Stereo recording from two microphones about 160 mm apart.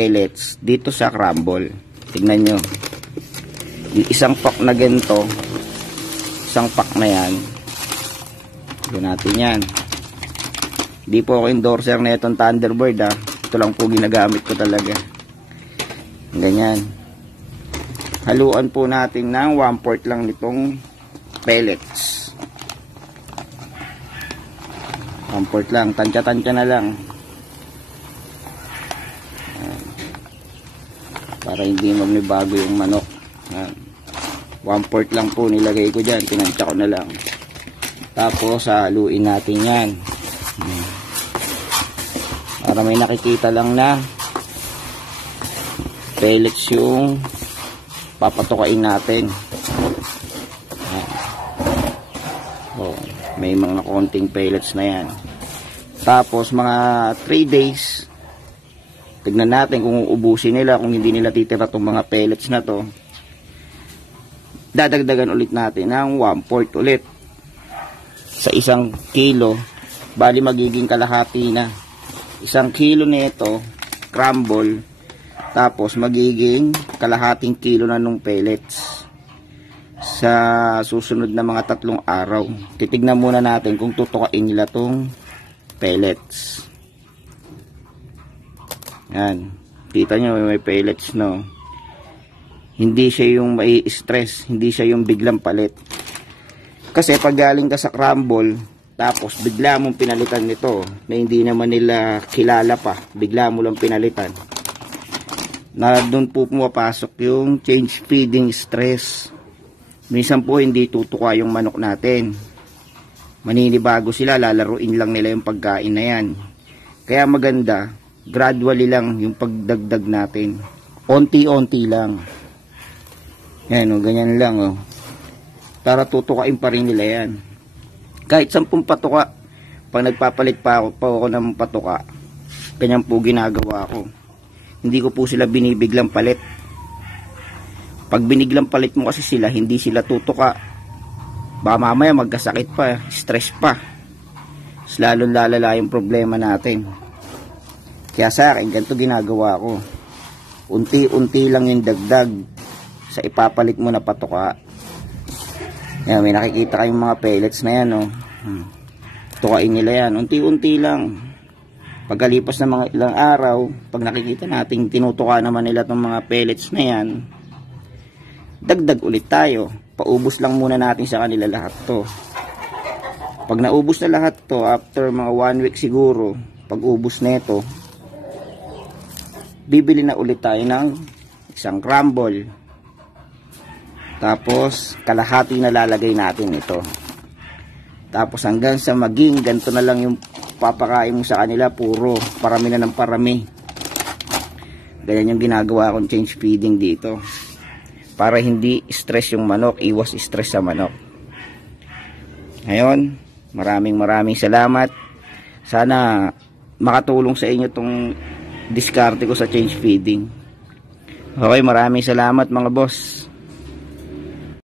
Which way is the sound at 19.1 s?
10° right (ahead or behind).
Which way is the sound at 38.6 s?
25° right (ahead or behind).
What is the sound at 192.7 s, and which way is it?
A man's voice, 15° right (ahead or behind).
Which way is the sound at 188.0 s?
15° right (ahead or behind).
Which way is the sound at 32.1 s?
20° right (ahead or behind).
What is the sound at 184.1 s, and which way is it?
Speech, 15° right (ahead or behind).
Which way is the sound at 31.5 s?
20° right (ahead or behind).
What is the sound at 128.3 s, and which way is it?
A man's voice, 15° right (ahead or behind).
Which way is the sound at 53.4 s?
10° right (ahead or behind).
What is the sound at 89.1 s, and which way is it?
Speech, 20° right (ahead or behind).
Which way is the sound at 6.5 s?
5° left (ahead or behind).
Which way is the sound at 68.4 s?
45° right (ahead or behind).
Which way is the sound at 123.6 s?
20° right (ahead or behind).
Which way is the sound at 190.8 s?
15° right (ahead or behind).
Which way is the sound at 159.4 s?
15° right (ahead or behind).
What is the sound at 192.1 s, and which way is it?
A man's voice, centre (ahead or behind).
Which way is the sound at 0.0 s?
15° right (ahead or behind).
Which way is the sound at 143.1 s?
15° right (ahead or behind).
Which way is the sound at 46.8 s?
25° right (ahead or behind).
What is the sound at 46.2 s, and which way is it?
Speech, 35° right (ahead or behind).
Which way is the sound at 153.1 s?
20° right (ahead or behind).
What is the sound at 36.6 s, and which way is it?
Speech, 10° right (ahead or behind).